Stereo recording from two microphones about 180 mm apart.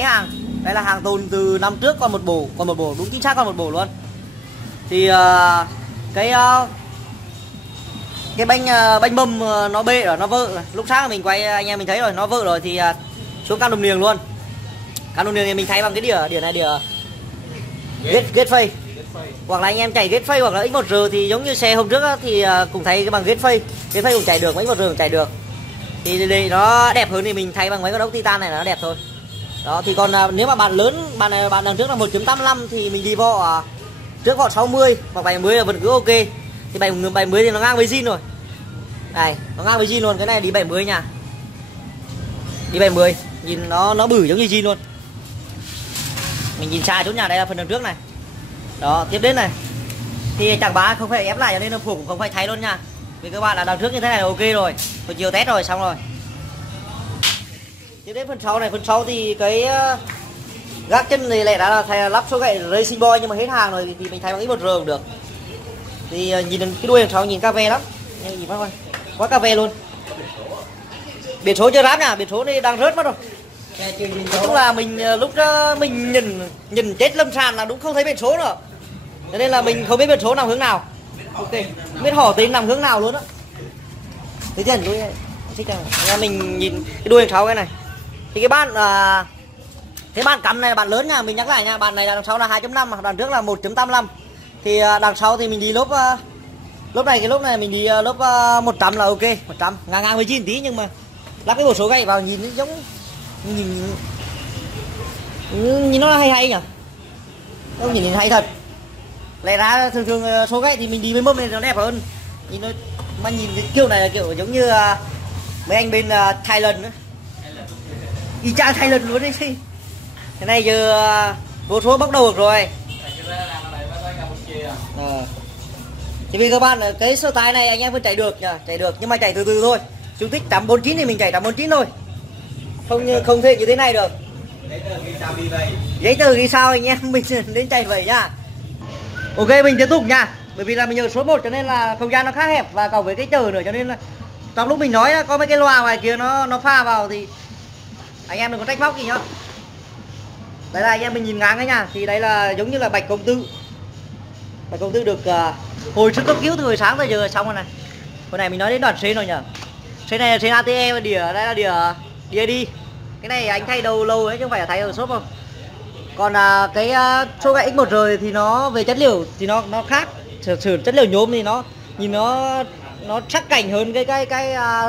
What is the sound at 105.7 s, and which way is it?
Speech, 30° right (ahead or behind).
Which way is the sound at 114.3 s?
15° right (ahead or behind).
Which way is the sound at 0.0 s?
15° right (ahead or behind).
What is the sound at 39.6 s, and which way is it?
Speech, 25° right (ahead or behind).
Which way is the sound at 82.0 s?
5° right (ahead or behind).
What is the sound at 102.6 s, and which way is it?
Speech, 20° right (ahead or behind).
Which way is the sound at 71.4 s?
Centre (ahead or behind).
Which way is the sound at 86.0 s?
Centre (ahead or behind).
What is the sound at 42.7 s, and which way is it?
Speech, 5° right (ahead or behind).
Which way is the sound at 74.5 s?
10° right (ahead or behind).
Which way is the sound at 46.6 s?
10° right (ahead or behind).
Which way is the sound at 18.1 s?
20° right (ahead or behind).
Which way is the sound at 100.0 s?
35° right (ahead or behind).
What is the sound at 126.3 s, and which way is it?
A woman's voice, 30° right (ahead or behind).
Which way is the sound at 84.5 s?
15° right (ahead or behind).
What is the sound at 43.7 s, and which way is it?
Speech, 25° right (ahead or behind).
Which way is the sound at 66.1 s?
Centre (ahead or behind).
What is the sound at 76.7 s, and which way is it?
Speech, centre (ahead or behind).